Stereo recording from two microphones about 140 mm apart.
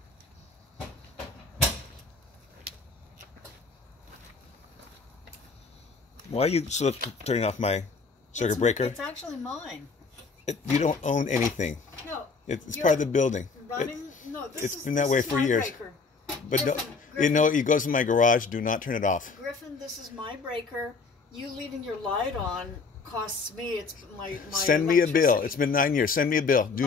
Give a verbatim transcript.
Why are you sort of turning off my circuit it's, breaker? It's actually mine. It, you don't own anything. No. It, it's part of the building. Running, it, no, this it's is, been that way for years. Breaker. But Griffin, no, Griffin, you know, it goes in my garage. Do not turn it off. Griffin, this is my breaker. You leaving your light on costs me. It's my. my Send me a bill. It's been nine years. Send me a bill. Do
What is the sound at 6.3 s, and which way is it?
Speech, 45° left (ahead or behind).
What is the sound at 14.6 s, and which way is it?
Speech, 65° left (ahead or behind).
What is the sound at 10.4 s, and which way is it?
Speech, 55° left (ahead or behind).